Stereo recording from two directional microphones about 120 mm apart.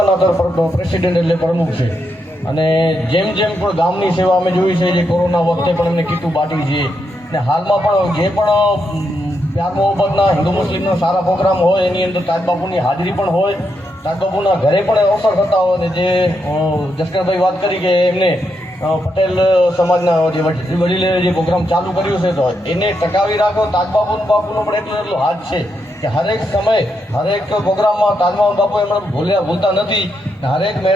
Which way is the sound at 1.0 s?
45° left (ahead or behind).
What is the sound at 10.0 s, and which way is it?
A man's voice, 40° left (ahead or behind).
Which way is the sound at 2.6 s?
40° left (ahead or behind).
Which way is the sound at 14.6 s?
45° left (ahead or behind).